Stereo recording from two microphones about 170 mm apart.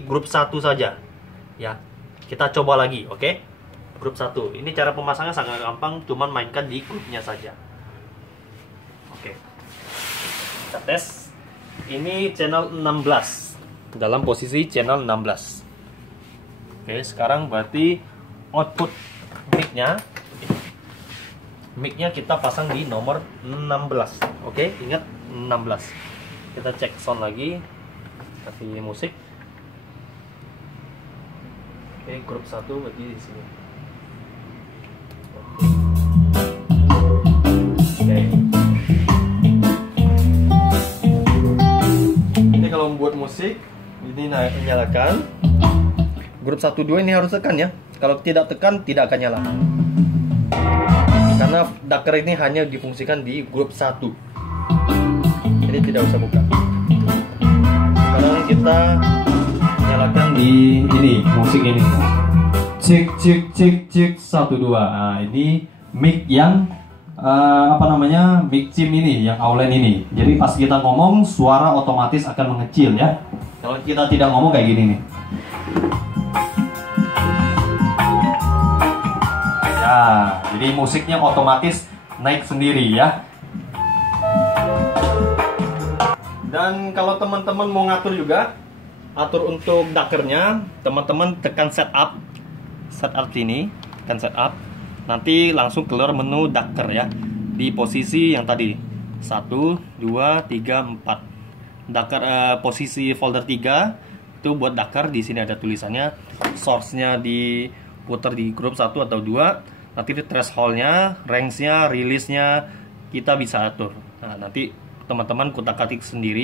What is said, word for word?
grup satu saja. Ya, kita coba lagi, oke? Okay? Grup satu. Ini cara pemasangnya sangat gampang, cuman mainkan di grupnya saja. Oke. Okay. Kita tes. Ini channel enam belas. Dalam posisi channel enam belas. Oke, okay, sekarang berarti output mic-nya mic-nya kita pasang di nomor enam belas. Oke, okay, ingat enam belas. Kita cek sound lagi. Kasih musik. Oke, okay, grup satu berarti di sini. Oke. Okay. Ini kalau membuat musik, ini nyalakan. Grup satu dua ini harus tekan ya. Kalau tidak tekan, tidak akan nyala. Karena Daker ini hanya difungsikan di grup satu. Jadi tidak usah buka. Sekarang kita nyalakan di ini, musik ini. Cek cek cek cek satu dua. Nah, ini mic yang uh, apa namanya? Mic chim ini, yang outline ini. Jadi pas kita ngomong, suara otomatis akan mengecil ya. Kalau kita tidak ngomong kayak gini nih. Ya, jadi musiknya otomatis naik sendiri ya. Dan kalau teman-teman mau ngatur juga, atur untuk Dakernya, teman-teman tekan setup, setup sini, tekan setup, nanti langsung keluar menu Daker ya, di posisi yang tadi satu, dua, tiga, empat. Daker eh, posisi folder tiga itu buat Daker. Di sini ada tulisannya, source-nya diputar di grup satu atau dua. Nanti di threshold-nya, range-nya, release-nya kita bisa atur. Nah, nanti teman-teman kutak-katik sendiri.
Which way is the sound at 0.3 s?
Centre (ahead or behind).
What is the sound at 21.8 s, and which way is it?
Speech, 30° right (ahead or behind).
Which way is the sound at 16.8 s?
15° right (ahead or behind).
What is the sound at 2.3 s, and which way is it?
Speech, centre (ahead or behind).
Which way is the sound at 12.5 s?
35° right (ahead or behind).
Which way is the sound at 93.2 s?
45° right (ahead or behind).